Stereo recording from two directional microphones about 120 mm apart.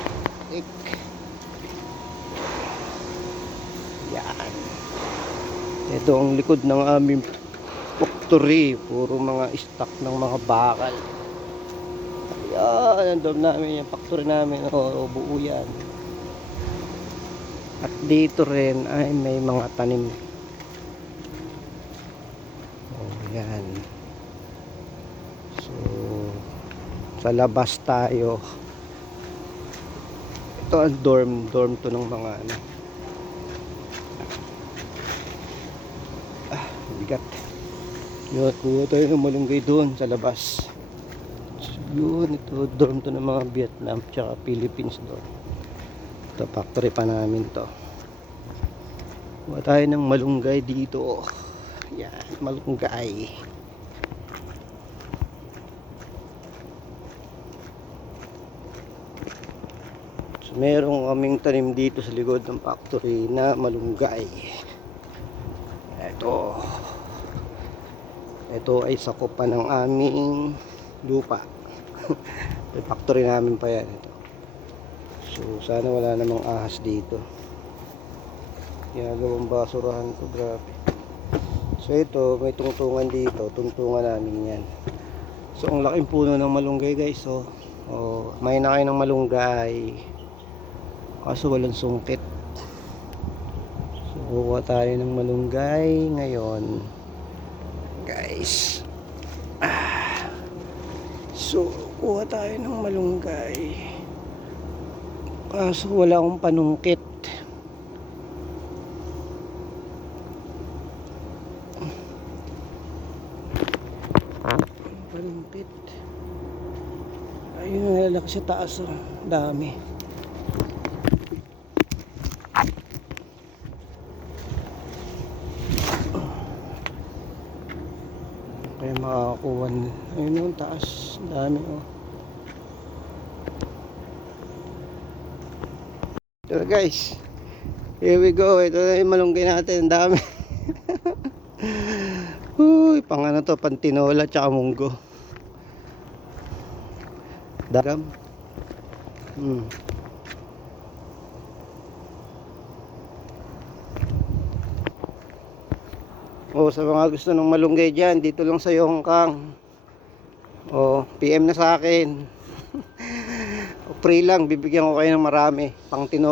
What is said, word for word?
Ik. Yan. Ito ang likod ng aming factory. Puro mga stock ng mga bakal. Yan. Ang doob namin. Yung factory namin. O, buo yan. At dito rin ay may mga tanim. Oh, yan. So, sa labas tayo. Ito ang dorm. Dorm to ng mga ano. Ah, bigat. Yun, kuha tayo ng malunggay doon sa labas. So, yun, ito dorm to ng mga Vietnam tsaka Philippines doon. Ito, factory pa namin to. Kuha tayo ng malunggay dito. Yan, malunggay. So, merong kaming tanim dito sa likod ng factory na malunggay. Ito. Ito ay sakop pa ng aming lupa. Factory namin pa yan ito. So sana wala namang ahas dito. Ginagawang basurahan to, grabe. So ito, may tungtungan dito. Tungtungan namin yan. So ang laking puno ng malunggay guys. So, oh, may na kayo ng malunggay. Kaso walang sungkit. So kuha tayo ng malunggay ngayon guys. Ah. So kuha tayo ng malunggay. Kaso wala akong panungkit. Panungkit. Ayun, nalalaki sa taas. Oh. Dami. Kaya makakakuha. Ayun yung taas. Dami oh. Ito guys, here we go. Ito na yung malunggay natin. Ang dami. Uy, pang ano to, pantinola tsaka munggo. Dagam. Hmm. O, sa mga gusto ng malunggay dyan, dito lang sa Yongkang. O, P M na sa akin. Free lang, bibigyan ko kayo ng marami. Pang tinola.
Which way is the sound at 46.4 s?
40° right (ahead or behind).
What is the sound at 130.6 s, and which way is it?
Speech, 55° right (ahead or behind).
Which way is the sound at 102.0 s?
25° right (ahead or behind).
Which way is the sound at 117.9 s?
60° right (ahead or behind).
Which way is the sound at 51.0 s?
55° right (ahead or behind).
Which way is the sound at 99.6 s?
Centre (ahead or behind).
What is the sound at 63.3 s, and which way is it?
Speech, 55° right (ahead or behind).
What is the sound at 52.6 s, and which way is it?
Speech, 10° right (ahead or behind).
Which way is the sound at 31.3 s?
20° right (ahead or behind).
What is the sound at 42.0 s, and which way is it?
Speech, 35° right (ahead or behind).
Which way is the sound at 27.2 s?
10° left (ahead or behind).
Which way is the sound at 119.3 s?
60° right (ahead or behind).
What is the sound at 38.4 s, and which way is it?
Speech, 40° right (ahead or behind).